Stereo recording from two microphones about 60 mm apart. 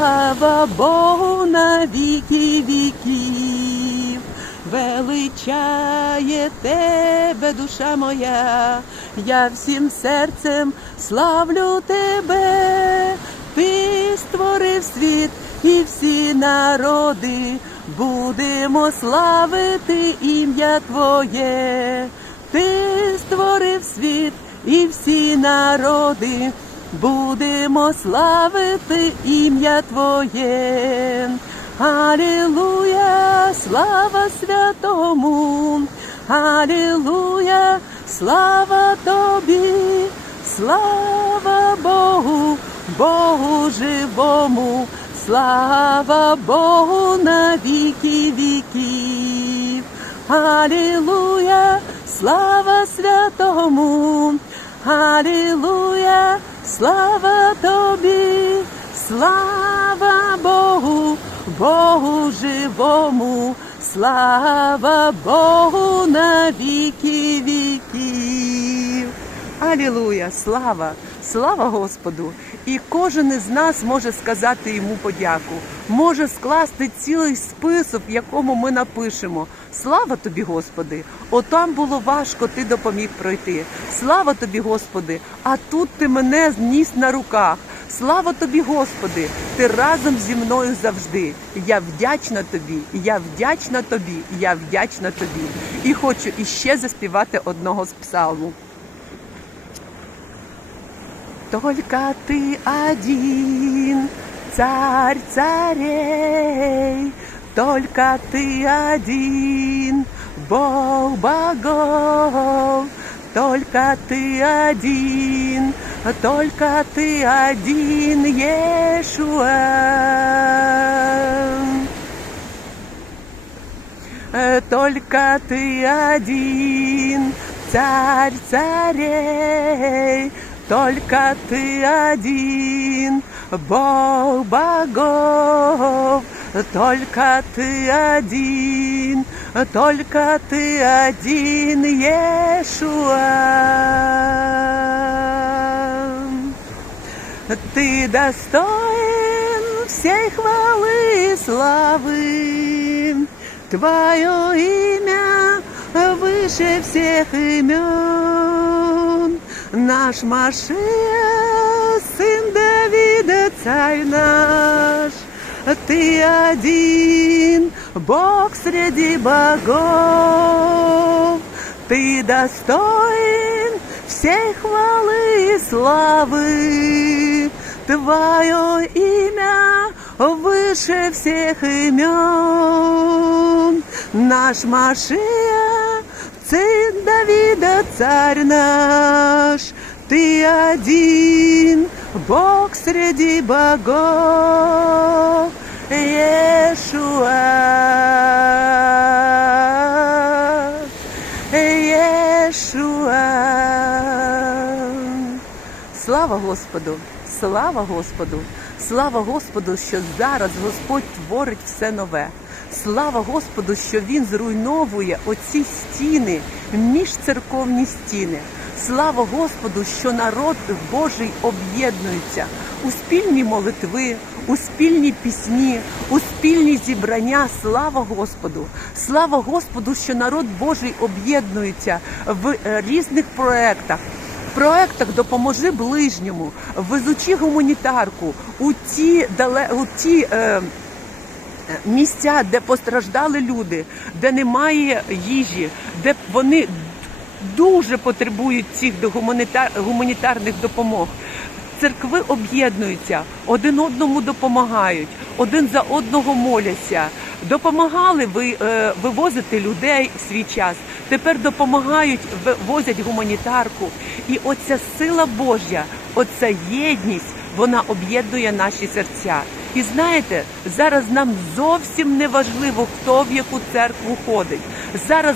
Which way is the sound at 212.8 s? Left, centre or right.
Left.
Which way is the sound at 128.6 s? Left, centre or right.
Left.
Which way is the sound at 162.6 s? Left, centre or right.
Left.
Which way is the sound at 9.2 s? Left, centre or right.
Left.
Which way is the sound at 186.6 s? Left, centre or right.
Left.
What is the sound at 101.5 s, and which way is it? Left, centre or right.
Music, left.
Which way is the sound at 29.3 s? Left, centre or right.
Left.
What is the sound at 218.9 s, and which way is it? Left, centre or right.
Speech, left.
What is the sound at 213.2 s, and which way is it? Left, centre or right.
Speech, left.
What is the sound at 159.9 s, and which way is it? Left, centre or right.
Speech, left.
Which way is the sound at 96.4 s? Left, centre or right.
Right.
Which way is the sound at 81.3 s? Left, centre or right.
Left.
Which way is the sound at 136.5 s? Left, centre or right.
Left.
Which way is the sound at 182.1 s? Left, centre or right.
Left.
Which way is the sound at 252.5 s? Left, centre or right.
Left.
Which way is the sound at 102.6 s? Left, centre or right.
Left.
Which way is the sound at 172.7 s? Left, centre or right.
Left.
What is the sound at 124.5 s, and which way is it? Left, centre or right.
Music, left.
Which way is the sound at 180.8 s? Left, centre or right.
Left.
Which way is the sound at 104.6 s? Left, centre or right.
Left.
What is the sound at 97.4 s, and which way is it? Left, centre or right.
Speech, left.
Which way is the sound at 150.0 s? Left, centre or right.
Left.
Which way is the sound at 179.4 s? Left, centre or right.
Left.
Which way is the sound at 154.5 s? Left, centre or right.
Left.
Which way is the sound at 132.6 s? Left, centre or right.
Right.